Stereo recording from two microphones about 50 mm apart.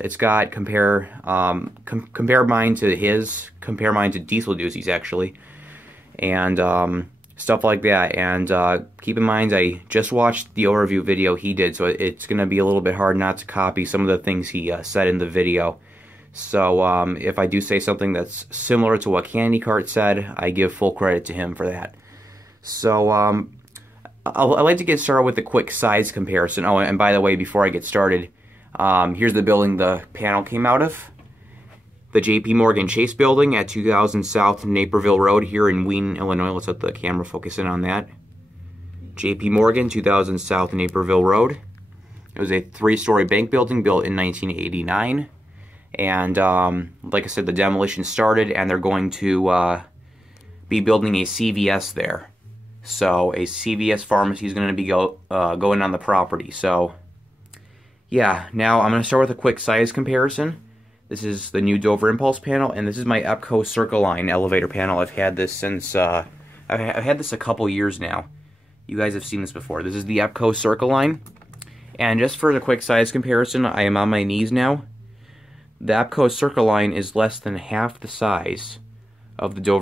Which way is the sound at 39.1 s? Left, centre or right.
Centre.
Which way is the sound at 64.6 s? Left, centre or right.
Left.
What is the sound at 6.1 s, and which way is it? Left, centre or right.
Speech, right.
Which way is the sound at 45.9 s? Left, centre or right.
Right.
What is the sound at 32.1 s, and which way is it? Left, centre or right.
Speech, right.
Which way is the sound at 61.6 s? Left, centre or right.
Right.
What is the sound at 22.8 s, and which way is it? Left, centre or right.
Speech, right.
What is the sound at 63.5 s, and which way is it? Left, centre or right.
Speech, centre.